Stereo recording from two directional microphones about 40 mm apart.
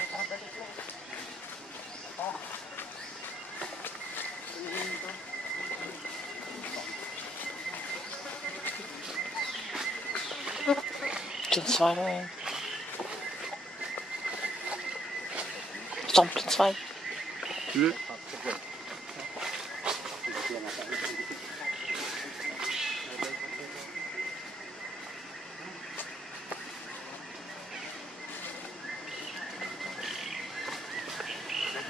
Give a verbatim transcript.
zwei rein. Sampel zwei. Hm.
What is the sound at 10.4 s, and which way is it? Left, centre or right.
Bird, centre.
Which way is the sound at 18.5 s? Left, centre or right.
Right.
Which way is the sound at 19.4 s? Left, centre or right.
Centre.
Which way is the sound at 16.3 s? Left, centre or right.
Centre.